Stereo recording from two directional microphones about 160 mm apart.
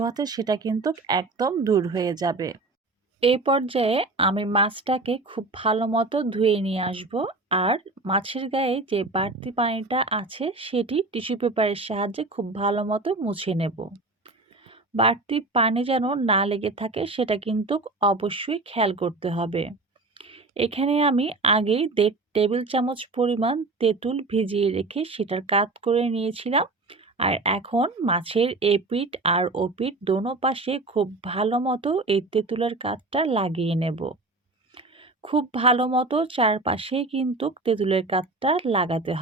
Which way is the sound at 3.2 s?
35° right (ahead or behind).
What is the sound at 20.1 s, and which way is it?
Speech, 35° right (ahead or behind).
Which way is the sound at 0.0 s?
25° right (ahead or behind).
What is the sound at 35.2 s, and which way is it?
Speech, 35° right (ahead or behind).